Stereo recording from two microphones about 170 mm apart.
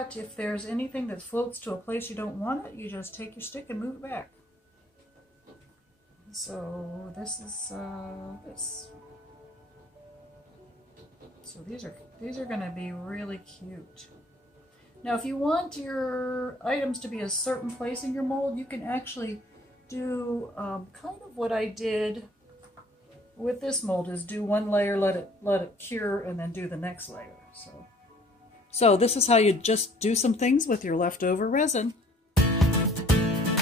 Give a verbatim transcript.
If there's anything that floats to a place you don't want it, you just take your stick and move it back. So this is uh, this. So these are these are going to be really cute. Now, if you want your items to be a certain place in your mold, you can actually do um, kind of what I did with this mold: is do one layer, let it let it cure, and then do the next layer. So. So this is how you just do some things with your leftover resin.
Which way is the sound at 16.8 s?
5° left (ahead or behind).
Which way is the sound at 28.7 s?
40° left (ahead or behind).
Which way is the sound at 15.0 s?
5° left (ahead or behind).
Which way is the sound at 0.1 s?
5° left (ahead or behind).